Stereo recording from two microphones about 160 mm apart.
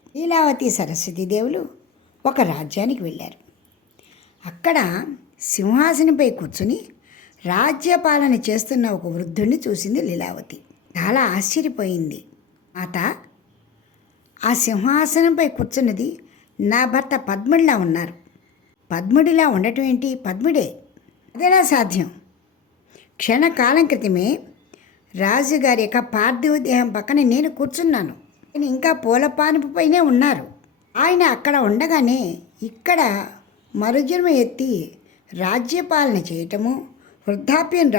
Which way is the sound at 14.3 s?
45° left (ahead or behind).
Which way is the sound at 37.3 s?
60° left (ahead or behind).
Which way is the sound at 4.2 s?
40° left (ahead or behind).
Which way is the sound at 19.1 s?
50° left (ahead or behind).